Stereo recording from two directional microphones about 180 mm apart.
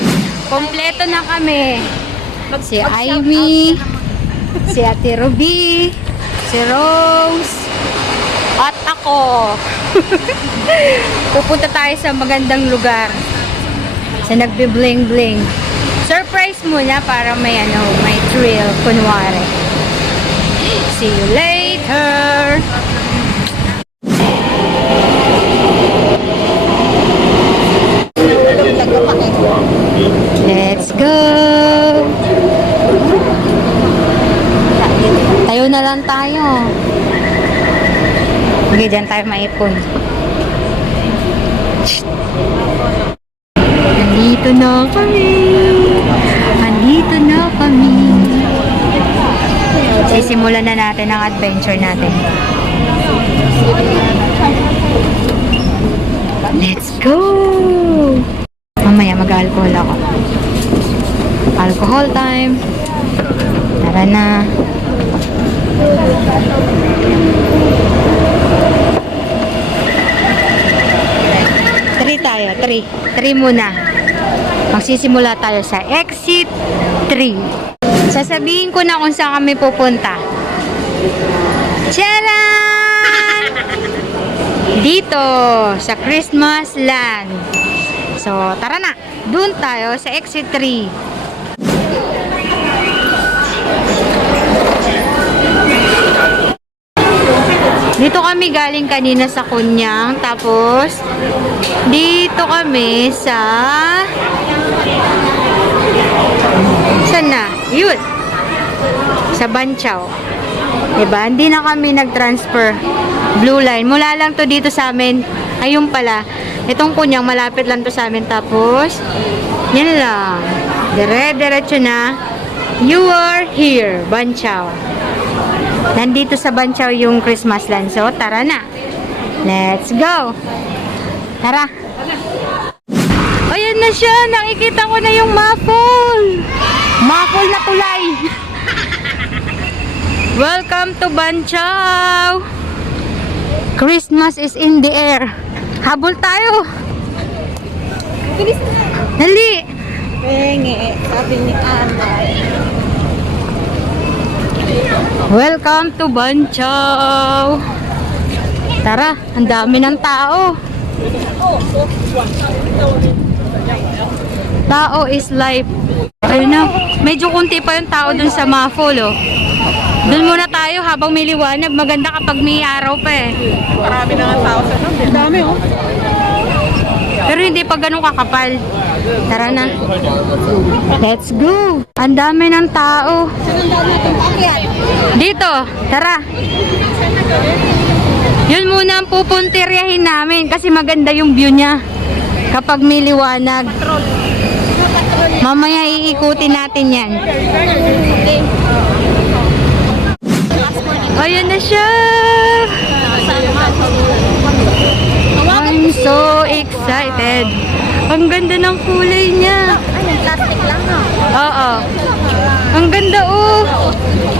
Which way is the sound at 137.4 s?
15° left (ahead or behind).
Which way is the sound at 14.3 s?
10° right (ahead or behind).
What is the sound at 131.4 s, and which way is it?
Speech, 20° left (ahead or behind).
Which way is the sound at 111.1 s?
10° left (ahead or behind).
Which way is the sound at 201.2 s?
Centre (ahead or behind).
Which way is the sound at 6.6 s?
20° left (ahead or behind).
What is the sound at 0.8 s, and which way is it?
Speech, 5° right (ahead or behind).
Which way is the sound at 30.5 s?
20° right (ahead or behind).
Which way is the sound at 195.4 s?
15° right (ahead or behind).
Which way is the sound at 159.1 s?
25° left (ahead or behind).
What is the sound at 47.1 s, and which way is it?
Speech, 15° left (ahead or behind).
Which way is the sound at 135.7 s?
5° right (ahead or behind).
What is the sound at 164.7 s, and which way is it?
Speech, 15° left (ahead or behind).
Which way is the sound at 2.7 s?
25° left (ahead or behind).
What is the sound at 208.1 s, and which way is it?
Speech, 5° left (ahead or behind).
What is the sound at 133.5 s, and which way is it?
Speech, 5° left (ahead or behind).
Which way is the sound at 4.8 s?
15° left (ahead or behind).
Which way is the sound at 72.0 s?
30° right (ahead or behind).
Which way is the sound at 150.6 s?
40° right (ahead or behind).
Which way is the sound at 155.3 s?
20° left (ahead or behind).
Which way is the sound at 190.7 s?
10° left (ahead or behind).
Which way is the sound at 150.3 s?
60° right (ahead or behind).